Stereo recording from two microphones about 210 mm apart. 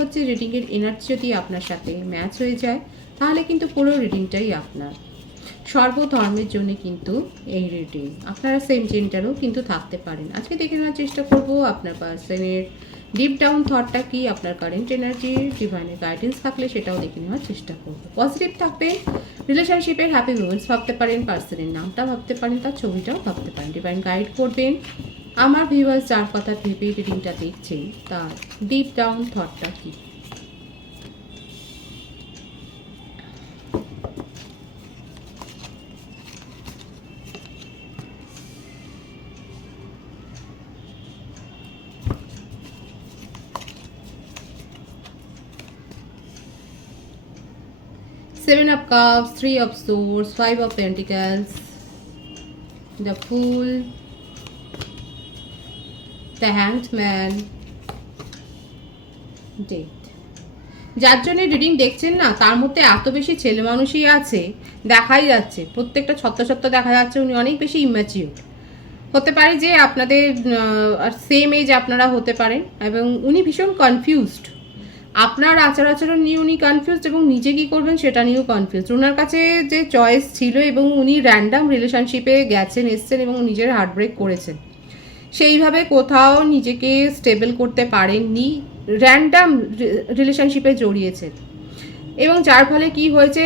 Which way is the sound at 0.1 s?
60° right (ahead or behind).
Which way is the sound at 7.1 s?
75° right (ahead or behind).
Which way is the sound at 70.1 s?
60° right (ahead or behind).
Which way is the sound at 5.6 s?
60° right (ahead or behind).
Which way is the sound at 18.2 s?
60° right (ahead or behind).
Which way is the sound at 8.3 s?
60° right (ahead or behind).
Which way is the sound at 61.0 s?
65° right (ahead or behind).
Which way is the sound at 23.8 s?
60° right (ahead or behind).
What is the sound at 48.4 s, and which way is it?
A woman's voice, 60° right (ahead or behind).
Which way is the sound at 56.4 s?
65° right (ahead or behind).